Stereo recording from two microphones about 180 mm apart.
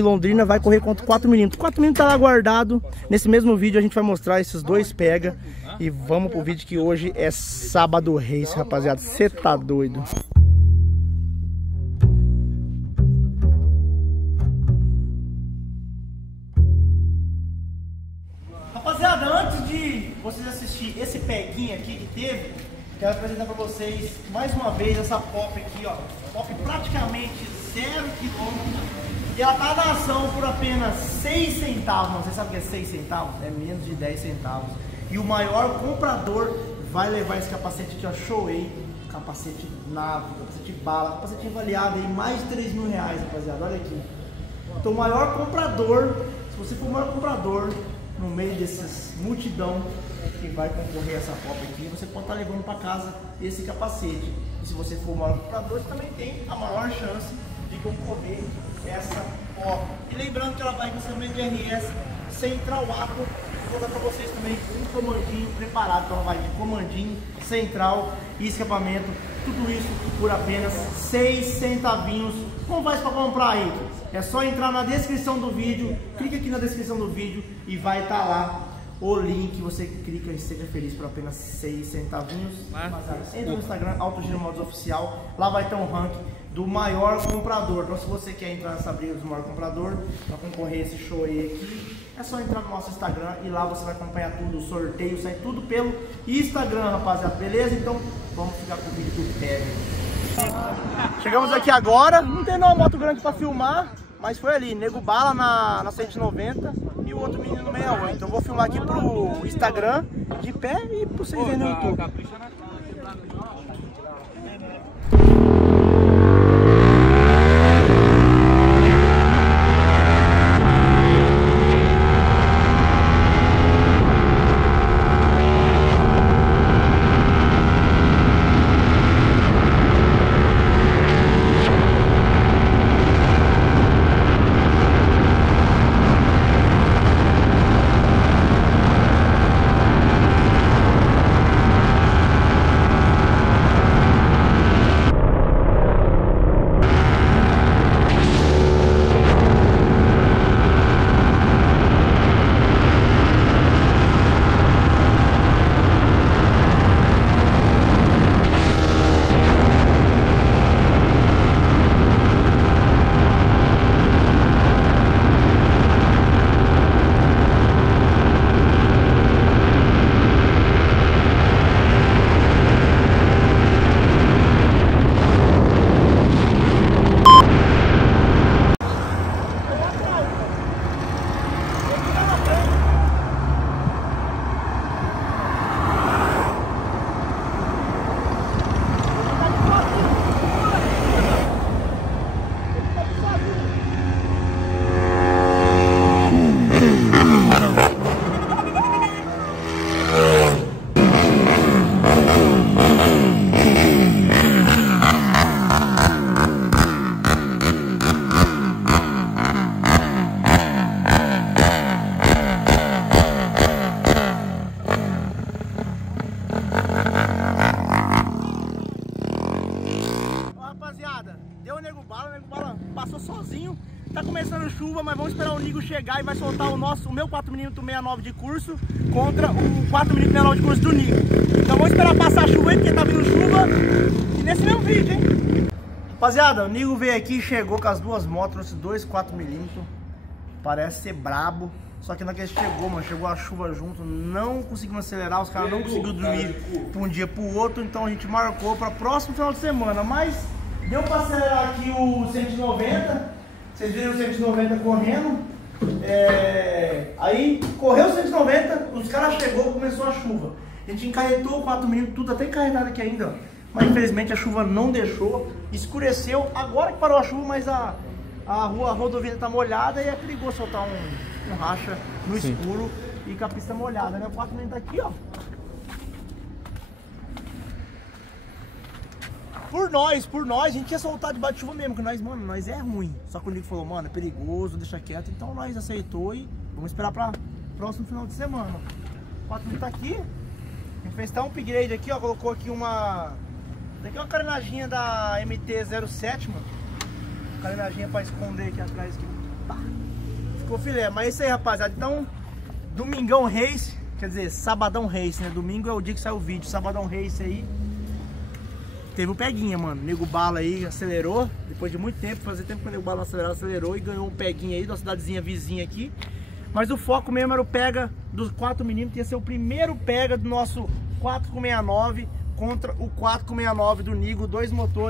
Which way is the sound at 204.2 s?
15° left (ahead or behind).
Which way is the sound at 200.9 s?
20° left (ahead or behind).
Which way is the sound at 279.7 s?
25° left (ahead or behind).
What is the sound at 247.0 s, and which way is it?
A man's voice, centre (ahead or behind).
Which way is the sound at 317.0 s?
15° left (ahead or behind).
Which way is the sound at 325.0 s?
5° left (ahead or behind).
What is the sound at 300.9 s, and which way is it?
Speech, 20° left (ahead or behind).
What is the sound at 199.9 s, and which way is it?
Vehicle, centre (ahead or behind).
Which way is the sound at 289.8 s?
15° left (ahead or behind).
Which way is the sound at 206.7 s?
5° right (ahead or behind).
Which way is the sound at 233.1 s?
60° left (ahead or behind).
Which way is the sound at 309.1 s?
15° left (ahead or behind).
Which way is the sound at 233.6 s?
65° left (ahead or behind).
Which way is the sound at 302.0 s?
5° left (ahead or behind).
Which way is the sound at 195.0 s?
5° left (ahead or behind).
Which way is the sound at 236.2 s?
10° left (ahead or behind).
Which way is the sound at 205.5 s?
15° right (ahead or behind).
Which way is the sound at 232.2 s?
Centre (ahead or behind).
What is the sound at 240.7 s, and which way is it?
A man's voice, 5° left (ahead or behind).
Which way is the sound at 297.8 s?
10° left (ahead or behind).